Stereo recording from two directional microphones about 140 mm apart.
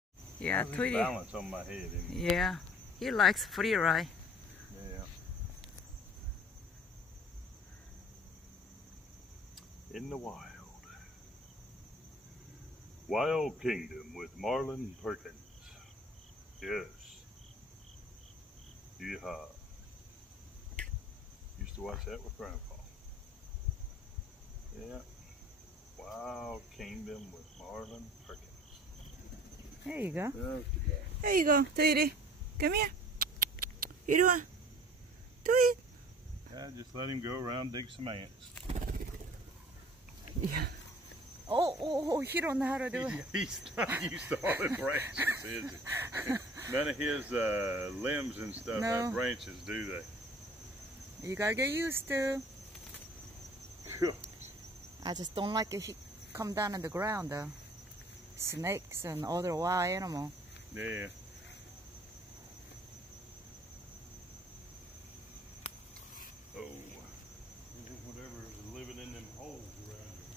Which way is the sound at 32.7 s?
90° right.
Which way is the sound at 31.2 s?
80° right.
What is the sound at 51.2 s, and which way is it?
Speech, 20° right (ahead or behind).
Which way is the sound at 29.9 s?
15° right (ahead or behind).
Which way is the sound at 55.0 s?
30° right (ahead or behind).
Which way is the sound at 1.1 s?
5° right (ahead or behind).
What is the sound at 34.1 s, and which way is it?
Speech, 65° right (ahead or behind).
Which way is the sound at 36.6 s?
25° right (ahead or behind).